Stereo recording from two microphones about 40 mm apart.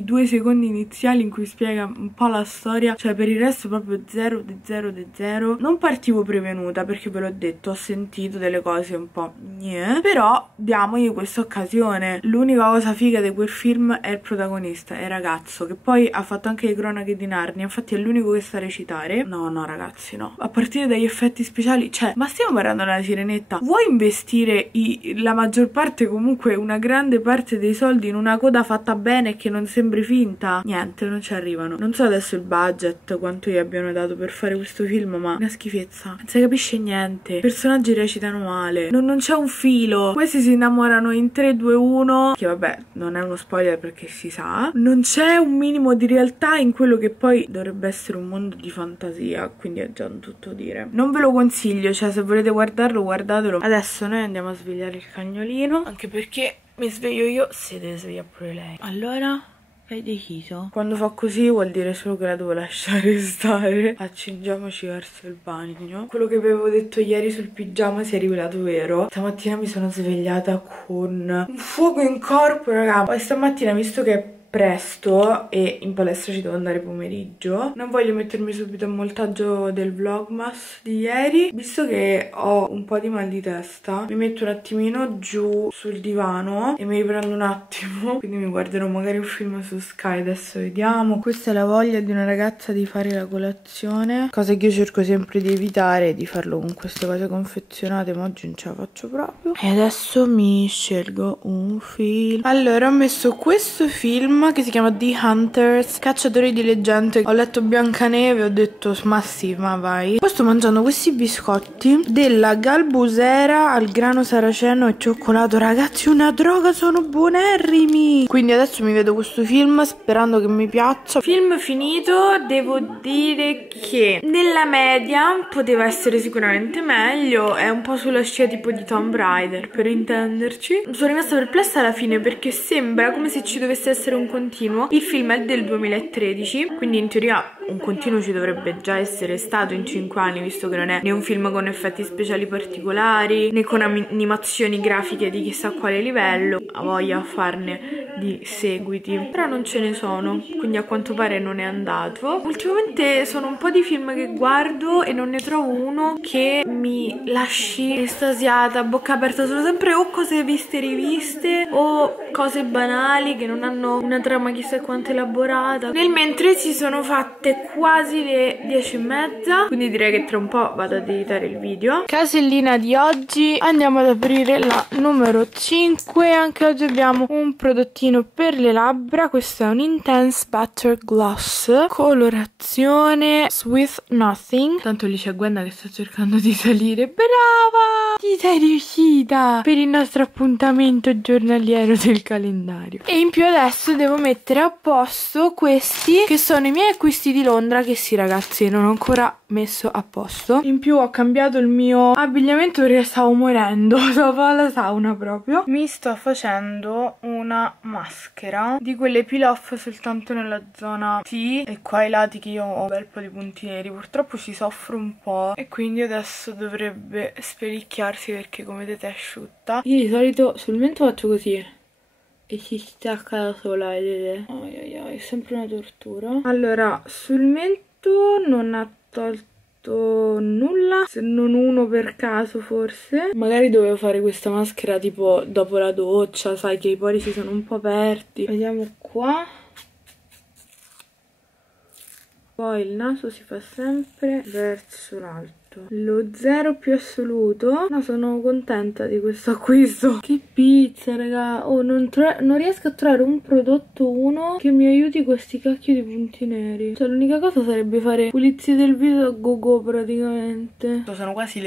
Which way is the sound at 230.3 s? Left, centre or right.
Centre.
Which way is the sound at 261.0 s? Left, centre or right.
Centre.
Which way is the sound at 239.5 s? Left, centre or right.
Centre.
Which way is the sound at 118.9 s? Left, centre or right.
Centre.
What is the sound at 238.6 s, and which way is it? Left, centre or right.
Speech, centre.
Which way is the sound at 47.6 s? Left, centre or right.
Centre.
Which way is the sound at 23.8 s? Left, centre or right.
Centre.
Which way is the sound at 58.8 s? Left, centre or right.
Left.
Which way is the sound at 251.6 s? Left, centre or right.
Centre.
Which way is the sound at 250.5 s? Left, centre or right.
Centre.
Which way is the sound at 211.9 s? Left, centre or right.
Centre.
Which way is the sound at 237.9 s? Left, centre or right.
Centre.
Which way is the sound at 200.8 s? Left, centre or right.
Centre.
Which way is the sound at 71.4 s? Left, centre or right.
Centre.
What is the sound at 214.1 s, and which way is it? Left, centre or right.
Speech, centre.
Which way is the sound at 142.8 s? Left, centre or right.
Centre.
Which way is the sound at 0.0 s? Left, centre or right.
Centre.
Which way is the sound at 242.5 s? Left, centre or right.
Centre.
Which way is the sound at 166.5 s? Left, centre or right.
Centre.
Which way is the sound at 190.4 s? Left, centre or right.
Centre.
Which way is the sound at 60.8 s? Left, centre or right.
Centre.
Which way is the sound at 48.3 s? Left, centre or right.
Centre.